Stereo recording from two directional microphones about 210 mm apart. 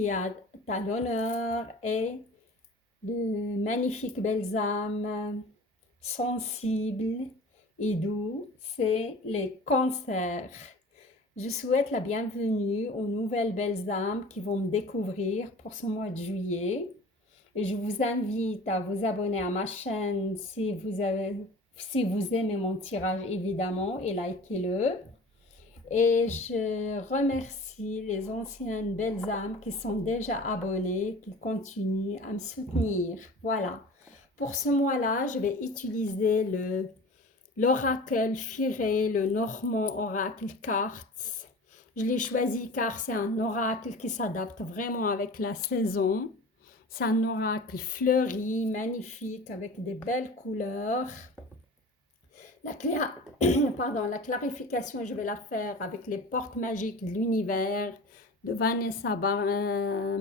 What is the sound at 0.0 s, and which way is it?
Speech, 35° left (ahead or behind).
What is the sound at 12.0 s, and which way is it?
Speech, 30° left (ahead or behind).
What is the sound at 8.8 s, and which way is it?
Speech, 30° left (ahead or behind).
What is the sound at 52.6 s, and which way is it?
A woman's voice, 35° left (ahead or behind).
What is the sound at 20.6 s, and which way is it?
A woman's voice, 30° left (ahead or behind).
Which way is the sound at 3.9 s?
35° left (ahead or behind).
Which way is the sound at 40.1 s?
40° left (ahead or behind).